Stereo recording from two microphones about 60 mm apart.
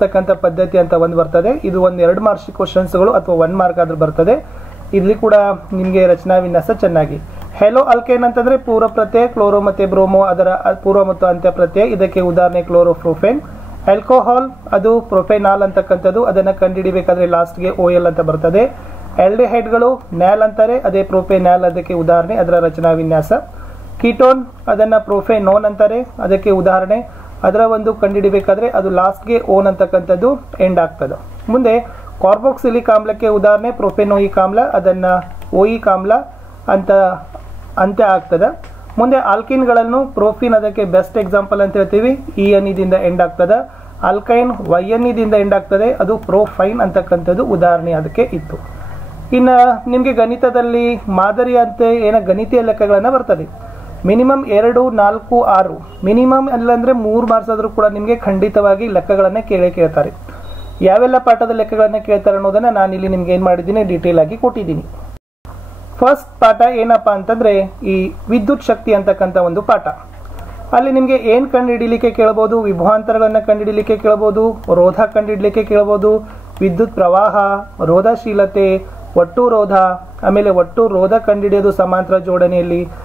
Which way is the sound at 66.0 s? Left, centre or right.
Centre.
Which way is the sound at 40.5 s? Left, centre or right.
Left.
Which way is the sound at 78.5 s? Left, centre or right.
Centre.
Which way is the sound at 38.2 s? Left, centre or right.
Left.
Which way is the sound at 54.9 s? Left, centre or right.
Centre.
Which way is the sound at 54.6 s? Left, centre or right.
Centre.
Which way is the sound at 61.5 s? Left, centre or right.
Centre.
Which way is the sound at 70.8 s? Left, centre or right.
Centre.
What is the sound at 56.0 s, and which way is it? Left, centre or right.
Speech, centre.